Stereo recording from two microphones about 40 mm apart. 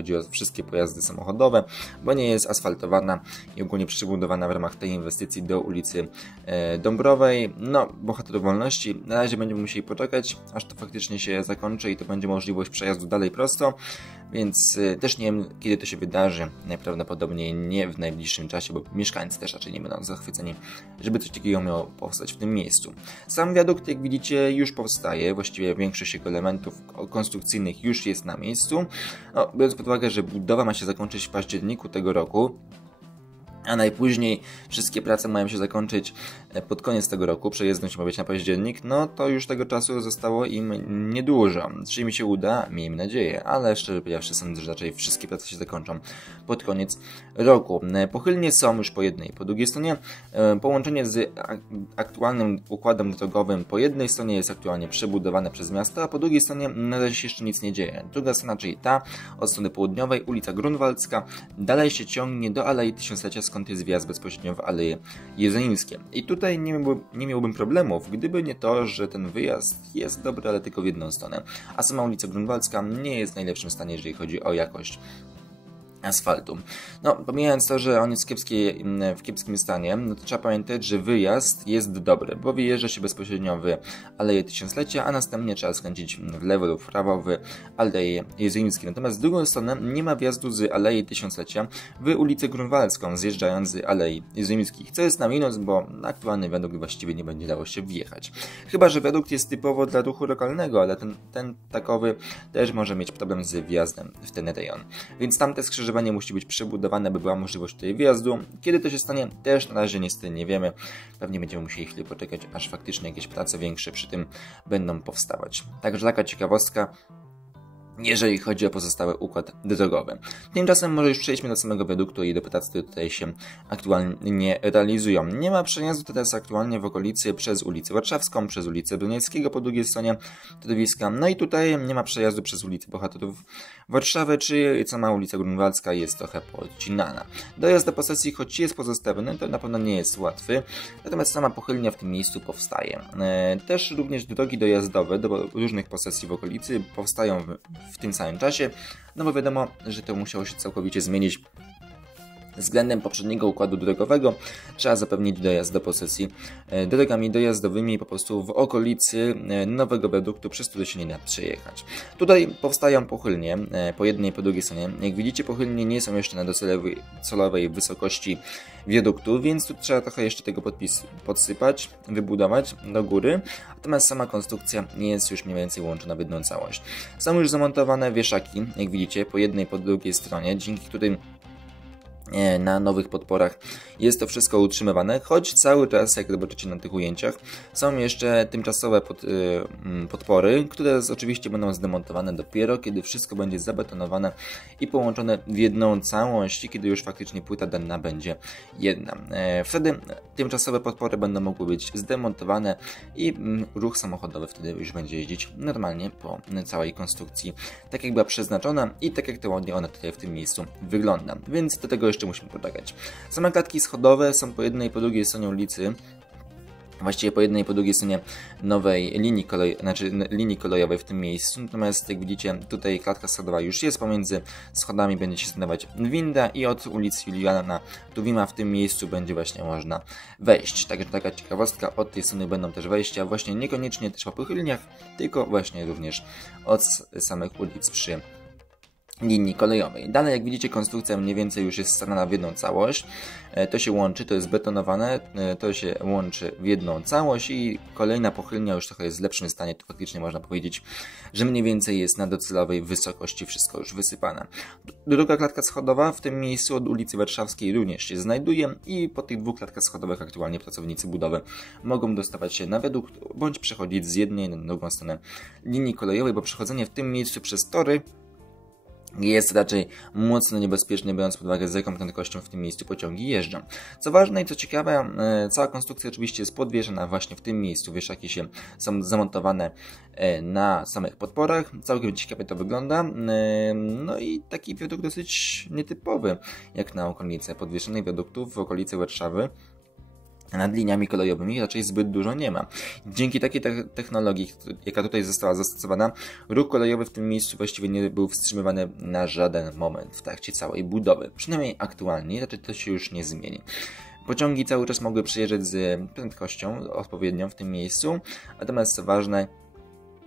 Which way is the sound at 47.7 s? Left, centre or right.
Centre.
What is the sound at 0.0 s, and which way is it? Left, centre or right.
Speech, left.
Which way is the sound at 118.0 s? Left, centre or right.
Centre.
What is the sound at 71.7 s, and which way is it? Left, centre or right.
Speech, centre.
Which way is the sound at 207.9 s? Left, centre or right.
Centre.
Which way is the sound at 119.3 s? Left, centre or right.
Centre.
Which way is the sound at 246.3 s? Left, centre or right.
Centre.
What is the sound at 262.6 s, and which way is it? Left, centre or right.
Speech, left.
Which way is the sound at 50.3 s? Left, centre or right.
Left.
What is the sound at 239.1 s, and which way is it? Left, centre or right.
Speech, centre.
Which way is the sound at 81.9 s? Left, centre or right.
Centre.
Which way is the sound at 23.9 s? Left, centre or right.
Centre.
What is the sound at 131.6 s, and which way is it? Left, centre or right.
Speech, centre.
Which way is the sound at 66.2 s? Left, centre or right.
Left.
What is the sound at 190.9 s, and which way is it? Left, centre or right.
Speech, centre.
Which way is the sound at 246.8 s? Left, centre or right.
Centre.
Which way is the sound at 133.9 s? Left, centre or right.
Centre.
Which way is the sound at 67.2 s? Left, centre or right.
Centre.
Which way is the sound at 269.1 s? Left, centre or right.
Centre.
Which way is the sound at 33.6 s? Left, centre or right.
Centre.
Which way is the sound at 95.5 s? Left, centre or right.
Left.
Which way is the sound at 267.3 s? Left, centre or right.
Centre.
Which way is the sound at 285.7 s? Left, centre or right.
Left.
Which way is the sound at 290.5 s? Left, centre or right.
Centre.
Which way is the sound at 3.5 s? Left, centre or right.
Centre.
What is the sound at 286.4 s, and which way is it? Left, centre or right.
Speech, left.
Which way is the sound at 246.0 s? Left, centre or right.
Centre.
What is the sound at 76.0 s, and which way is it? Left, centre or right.
Speech, centre.